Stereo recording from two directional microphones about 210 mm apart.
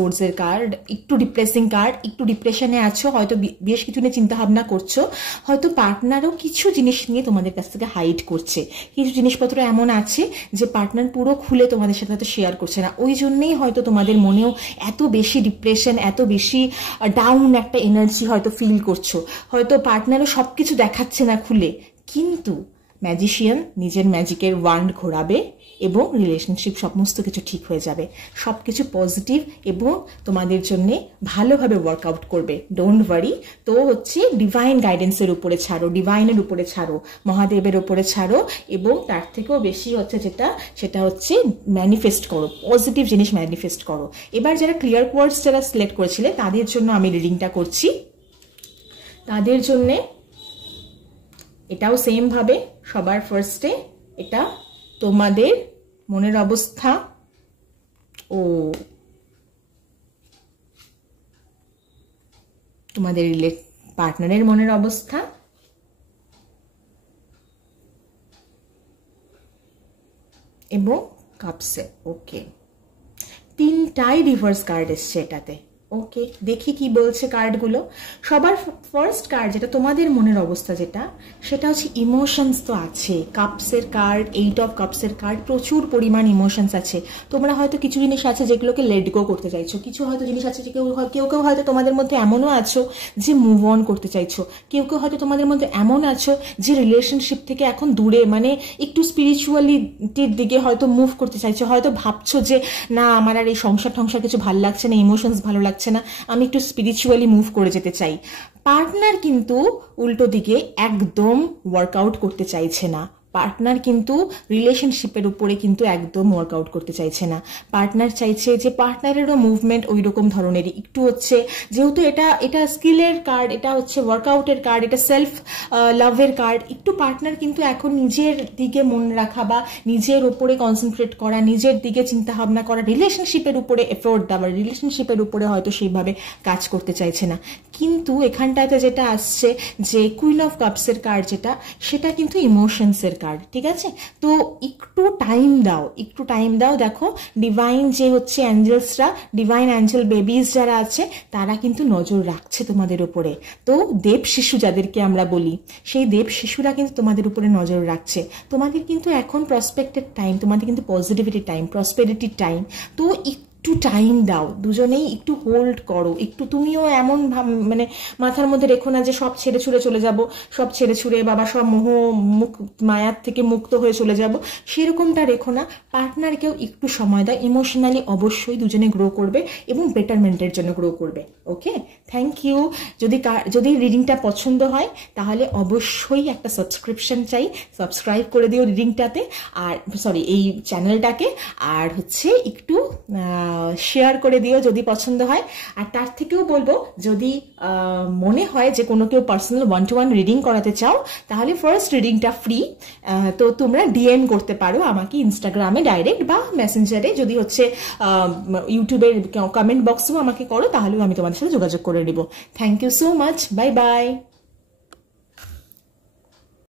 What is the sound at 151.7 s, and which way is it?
Speech, 30° right (ahead or behind).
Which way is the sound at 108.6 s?
40° right (ahead or behind).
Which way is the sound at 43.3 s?
35° right (ahead or behind).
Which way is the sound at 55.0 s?
35° right (ahead or behind).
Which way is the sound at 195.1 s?
40° right (ahead or behind).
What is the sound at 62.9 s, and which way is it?
Speech, 40° right (ahead or behind).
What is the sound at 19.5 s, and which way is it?
Speech, 40° right (ahead or behind).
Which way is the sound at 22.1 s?
35° right (ahead or behind).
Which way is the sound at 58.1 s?
45° right (ahead or behind).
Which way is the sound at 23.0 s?
40° right (ahead or behind).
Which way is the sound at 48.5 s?
45° right (ahead or behind).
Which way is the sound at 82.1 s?
30° right (ahead or behind).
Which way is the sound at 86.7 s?
35° right (ahead or behind).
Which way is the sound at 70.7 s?
45° right (ahead or behind).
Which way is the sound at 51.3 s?
45° right (ahead or behind).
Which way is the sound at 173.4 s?
25° right (ahead or behind).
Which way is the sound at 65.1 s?
50° right (ahead or behind).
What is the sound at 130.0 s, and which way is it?
Speech, 30° right (ahead or behind).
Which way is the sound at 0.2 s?
40° right (ahead or behind).